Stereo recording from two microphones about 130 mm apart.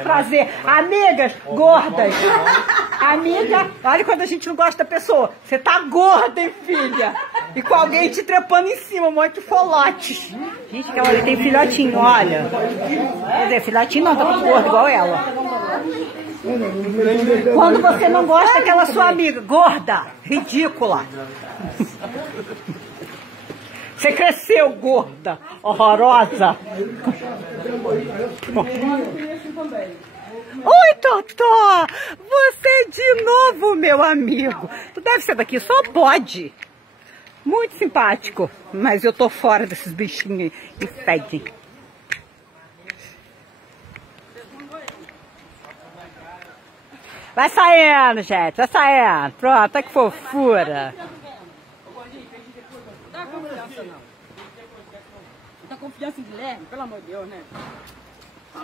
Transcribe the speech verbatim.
Prazer. Amigas gordas. Amiga, olha quando a gente não gosta da pessoa. Você tá gorda, hein, filha? E com alguém te trepando em cima, um monte de folotes. Gente, olha, tem filhotinho, olha. Quer dizer, filhotinho não, tá tudo gordo igual ela. Quando você não gosta daquela sua amiga, gorda, ridícula. Você cresceu gorda, horrorosa. Oi, Totó! Você de novo, meu amigo. Tu deve ser daqui, só pode. Muito simpático. Mas eu tô fora desses bichinhos e fedem. Vai saindo, gente. Vai saindo. Pronto, olha que fofura. Não dá confiança, não. Não dá confiança em Guilherme, pelo amor de Deus, né?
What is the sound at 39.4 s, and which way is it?
Speech, 30° right (ahead or behind).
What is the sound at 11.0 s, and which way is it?
A woman's voice, 15° right (ahead or behind).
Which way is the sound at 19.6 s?
15° right (ahead or behind).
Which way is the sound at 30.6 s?
Centre (ahead or behind).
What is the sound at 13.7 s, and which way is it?
A woman's voice, 20° right (ahead or behind).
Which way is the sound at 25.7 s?
15° right (ahead or behind).